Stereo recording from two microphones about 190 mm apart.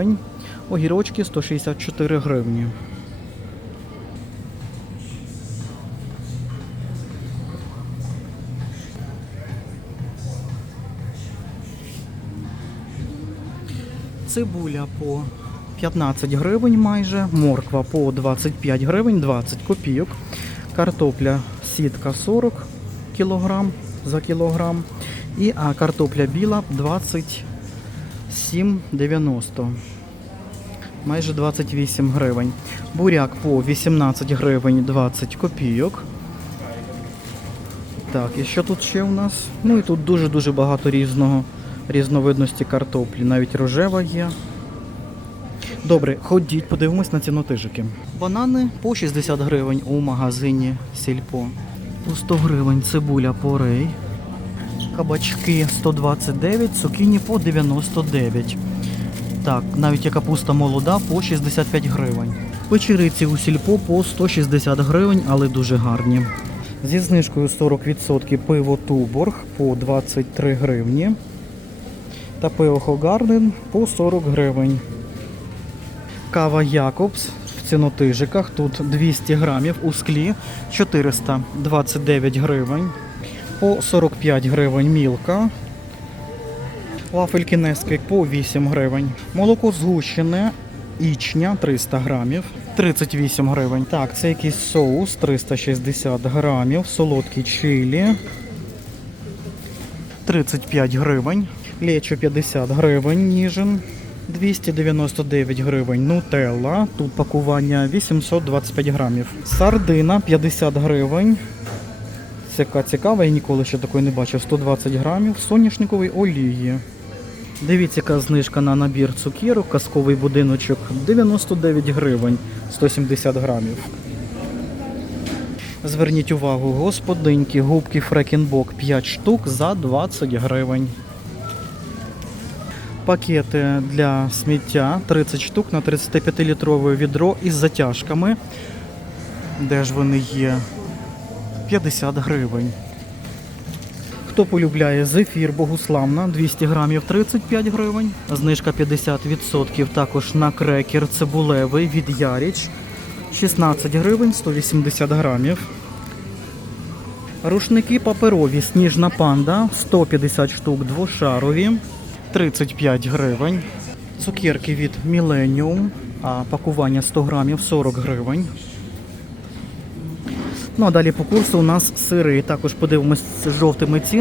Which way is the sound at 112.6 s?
10° left (ahead or behind).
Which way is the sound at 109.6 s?
5° left (ahead or behind).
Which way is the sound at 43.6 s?
10° left (ahead or behind).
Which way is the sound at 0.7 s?
5° right (ahead or behind).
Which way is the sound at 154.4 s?
20° left (ahead or behind).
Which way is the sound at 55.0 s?
Centre (ahead or behind).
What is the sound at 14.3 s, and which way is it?
Speech, centre (ahead or behind).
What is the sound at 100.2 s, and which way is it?
Speech, 5° left (ahead or behind).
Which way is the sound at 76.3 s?
5° left (ahead or behind).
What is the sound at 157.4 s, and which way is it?
Speech, 5° left (ahead or behind).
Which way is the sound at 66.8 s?
10° left (ahead or behind).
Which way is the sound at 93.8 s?
5° left (ahead or behind).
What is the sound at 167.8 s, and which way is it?
Speech, 5° right (ahead or behind).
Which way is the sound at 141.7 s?
Centre (ahead or behind).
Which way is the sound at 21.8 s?
10° left (ahead or behind).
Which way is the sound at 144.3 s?
5° left (ahead or behind).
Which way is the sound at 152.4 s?
15° left (ahead or behind).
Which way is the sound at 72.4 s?
15° left (ahead or behind).